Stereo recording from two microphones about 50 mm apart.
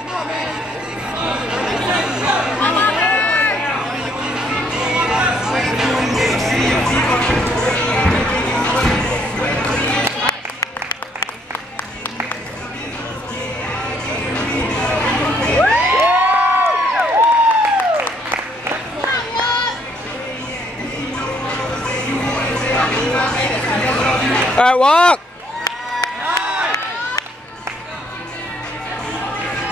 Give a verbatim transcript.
All right, walk.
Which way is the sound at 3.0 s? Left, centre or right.
Left.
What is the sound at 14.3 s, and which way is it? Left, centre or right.
Music, centre.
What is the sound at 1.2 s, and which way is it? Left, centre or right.
Chatter, centre.